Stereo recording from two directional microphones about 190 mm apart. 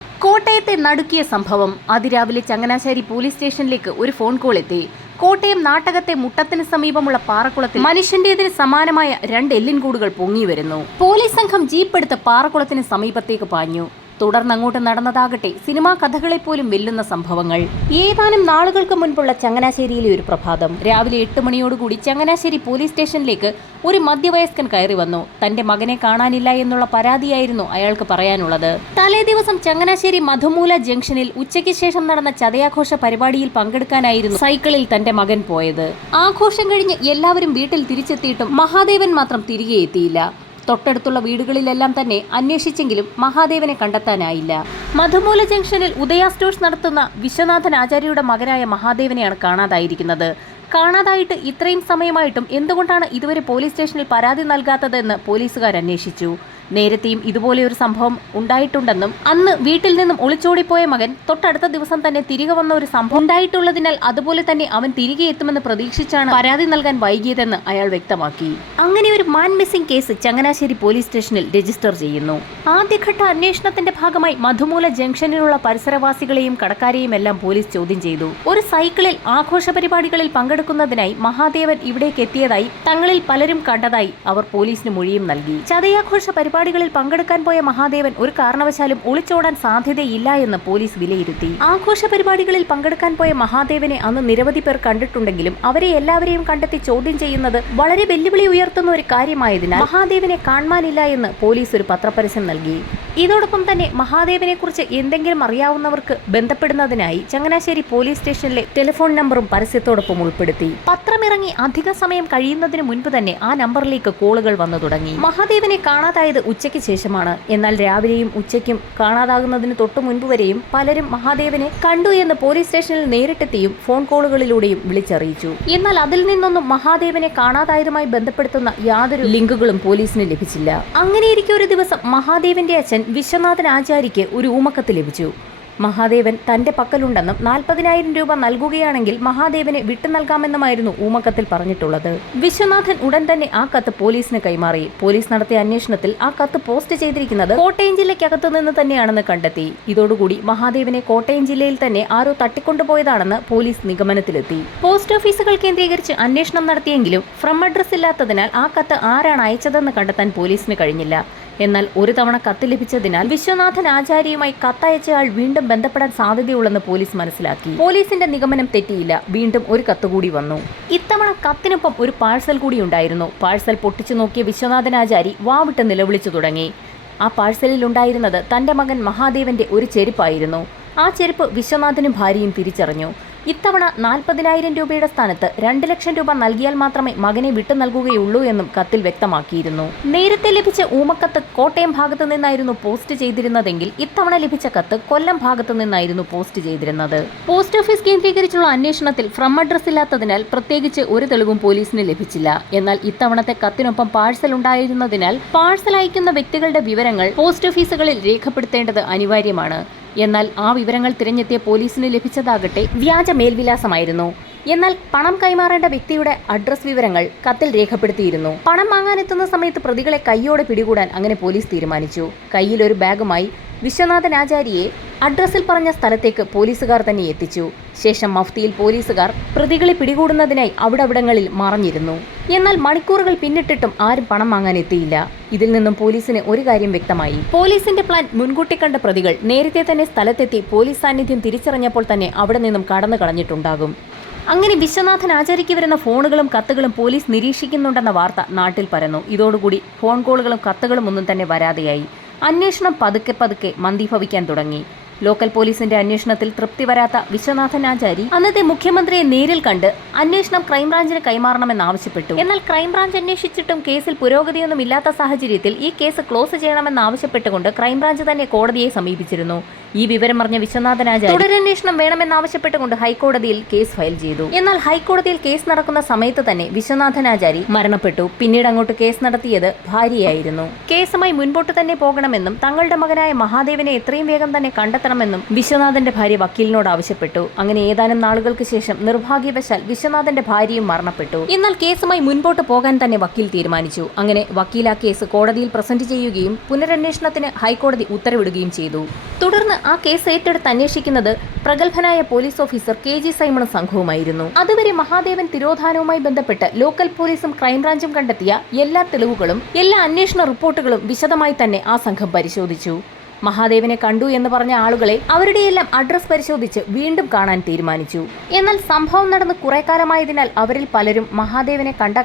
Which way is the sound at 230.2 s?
25° left (ahead or behind).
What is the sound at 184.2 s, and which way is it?
Speech, 25° left (ahead or behind).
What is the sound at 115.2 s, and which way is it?
A woman's voice, 35° left (ahead or behind).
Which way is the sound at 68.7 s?
40° left (ahead or behind).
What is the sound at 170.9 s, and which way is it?
Speech, 35° left (ahead or behind).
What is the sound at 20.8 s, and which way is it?
Speech, 35° left (ahead or behind).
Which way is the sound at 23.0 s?
30° left (ahead or behind).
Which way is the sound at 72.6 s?
30° left (ahead or behind).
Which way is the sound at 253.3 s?
25° left (ahead or behind).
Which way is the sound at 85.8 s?
30° left (ahead or behind).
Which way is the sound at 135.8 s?
30° left (ahead or behind).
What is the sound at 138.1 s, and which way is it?
A woman's voice, 25° left (ahead or behind).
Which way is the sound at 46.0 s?
30° left (ahead or behind).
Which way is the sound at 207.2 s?
20° left (ahead or behind).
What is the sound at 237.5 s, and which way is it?
A woman's voice, 35° left (ahead or behind).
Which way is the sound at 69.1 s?
35° left (ahead or behind).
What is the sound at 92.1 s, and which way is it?
A woman's voice, 30° left (ahead or behind).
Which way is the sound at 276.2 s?
20° left (ahead or behind).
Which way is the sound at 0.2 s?
15° left (ahead or behind).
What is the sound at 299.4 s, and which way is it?
Speech, 30° left (ahead or behind).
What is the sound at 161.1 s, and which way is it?
Speech, 35° left (ahead or behind).